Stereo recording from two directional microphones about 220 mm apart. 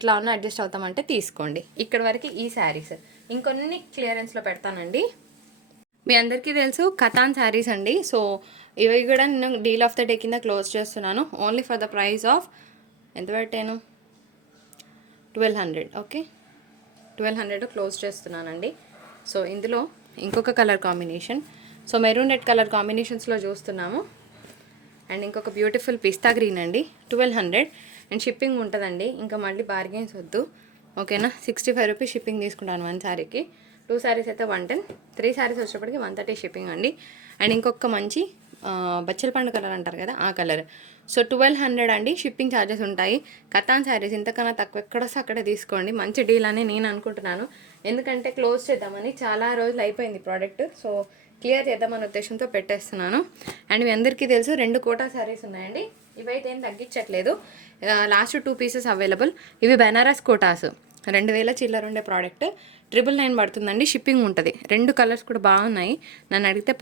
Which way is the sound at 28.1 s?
50° right (ahead or behind).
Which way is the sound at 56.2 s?
50° right (ahead or behind).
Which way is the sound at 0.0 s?
20° right (ahead or behind).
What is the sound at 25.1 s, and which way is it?
A woman's voice, 50° right (ahead or behind).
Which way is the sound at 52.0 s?
40° right (ahead or behind).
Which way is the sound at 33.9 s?
50° right (ahead or behind).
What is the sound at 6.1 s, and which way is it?
A woman's voice, 45° right (ahead or behind).